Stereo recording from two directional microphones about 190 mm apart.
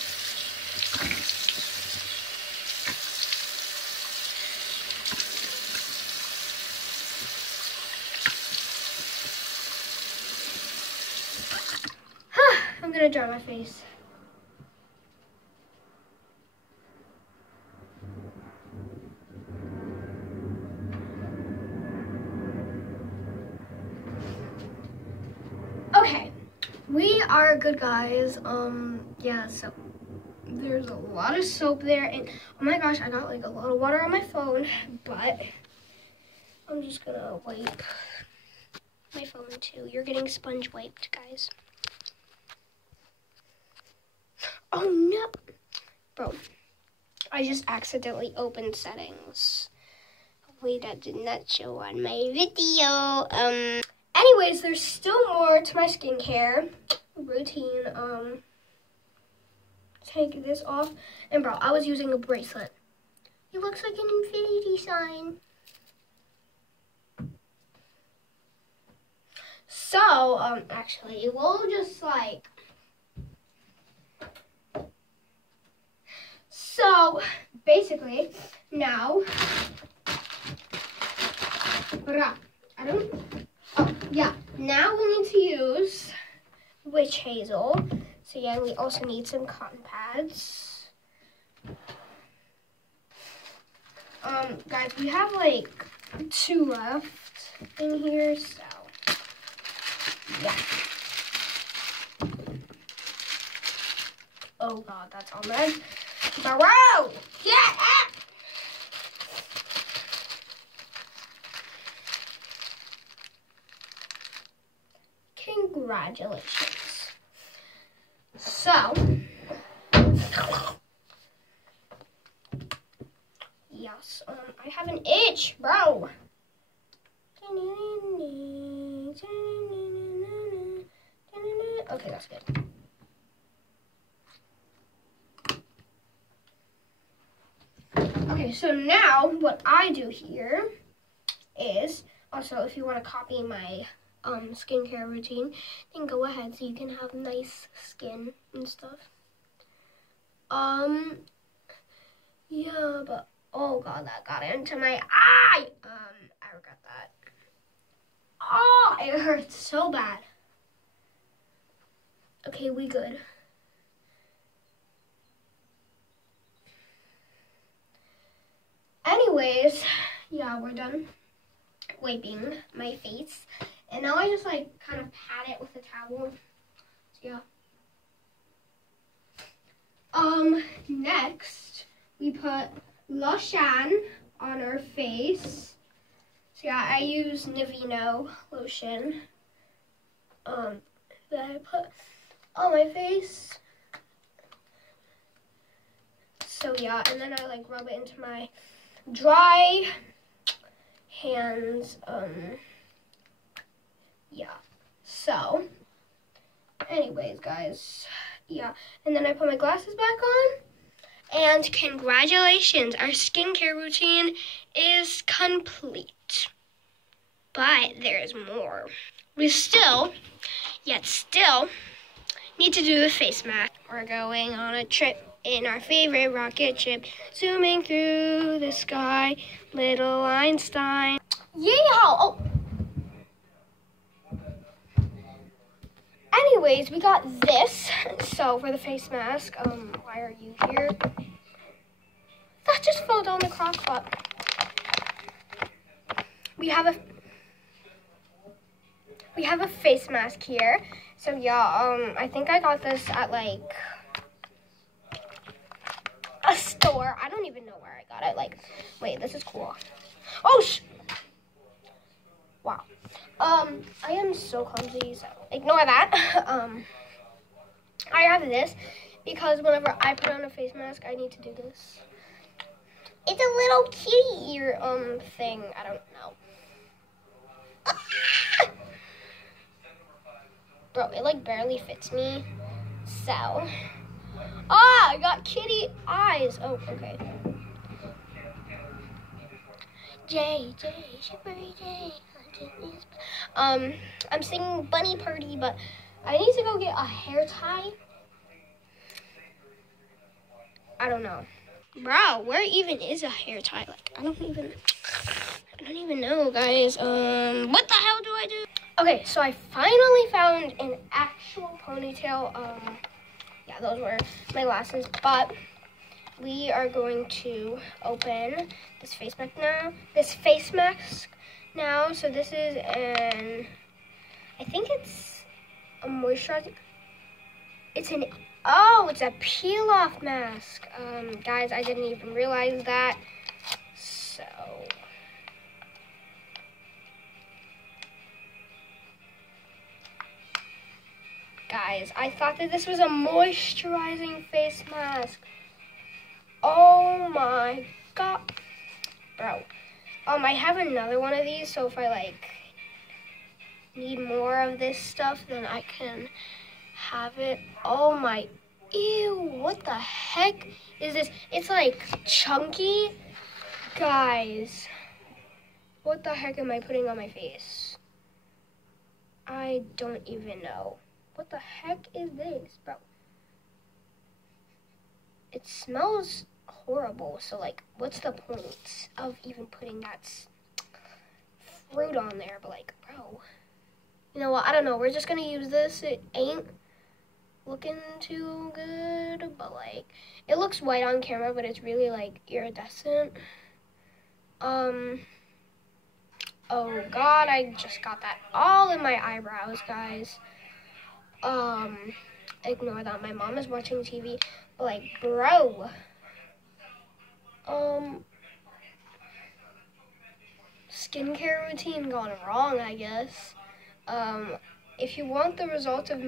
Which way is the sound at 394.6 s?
Centre (ahead or behind).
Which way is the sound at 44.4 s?
10° left (ahead or behind).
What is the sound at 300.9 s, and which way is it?
Speech, 5° left (ahead or behind).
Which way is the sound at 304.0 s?
20° left (ahead or behind).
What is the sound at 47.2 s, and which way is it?
A woman's voice, 15° right (ahead or behind).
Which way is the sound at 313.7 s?
5° left (ahead or behind).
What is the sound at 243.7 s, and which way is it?
Speech, 20° left (ahead or behind).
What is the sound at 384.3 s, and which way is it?
Child singing, centre (ahead or behind).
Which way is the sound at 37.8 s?
15° left (ahead or behind).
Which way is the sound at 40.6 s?
Centre (ahead or behind).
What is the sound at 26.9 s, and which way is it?
A woman's voice, 10° left (ahead or behind).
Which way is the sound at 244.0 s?
5° left (ahead or behind).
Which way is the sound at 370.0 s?
Centre (ahead or behind).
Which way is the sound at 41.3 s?
Centre (ahead or behind).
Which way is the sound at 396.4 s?
Centre (ahead or behind).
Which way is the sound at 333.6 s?
5° left (ahead or behind).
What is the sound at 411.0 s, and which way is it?
A woman's voice, centre (ahead or behind).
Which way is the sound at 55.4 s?
30° right (ahead or behind).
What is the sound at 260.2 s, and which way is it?
Speech, 5° left (ahead or behind).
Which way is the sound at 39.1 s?
20° left (ahead or behind).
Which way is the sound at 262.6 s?
Centre (ahead or behind).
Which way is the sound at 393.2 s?
Centre (ahead or behind).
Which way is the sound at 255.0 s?
5° left (ahead or behind).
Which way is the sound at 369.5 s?
Centre (ahead or behind).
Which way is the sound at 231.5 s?
20° right (ahead or behind).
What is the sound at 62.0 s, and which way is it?
A woman's voice, 10° left (ahead or behind).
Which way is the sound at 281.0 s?
Centre (ahead or behind).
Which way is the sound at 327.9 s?
10° left (ahead or behind).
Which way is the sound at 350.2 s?
10° left (ahead or behind).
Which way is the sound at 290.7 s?
5° left (ahead or behind).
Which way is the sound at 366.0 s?
Centre (ahead or behind).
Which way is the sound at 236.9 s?
10° right (ahead or behind).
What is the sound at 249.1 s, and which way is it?
A woman's voice, centre (ahead or behind).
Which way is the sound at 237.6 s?
Centre (ahead or behind).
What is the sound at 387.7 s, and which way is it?
Child singing, centre (ahead or behind).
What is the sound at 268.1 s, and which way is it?
A woman's voice, 5° left (ahead or behind).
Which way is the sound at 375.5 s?
Centre (ahead or behind).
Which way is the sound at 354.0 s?
Centre (ahead or behind).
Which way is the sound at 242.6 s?
Centre (ahead or behind).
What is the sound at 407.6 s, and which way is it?
A woman's voice, 5° right (ahead or behind).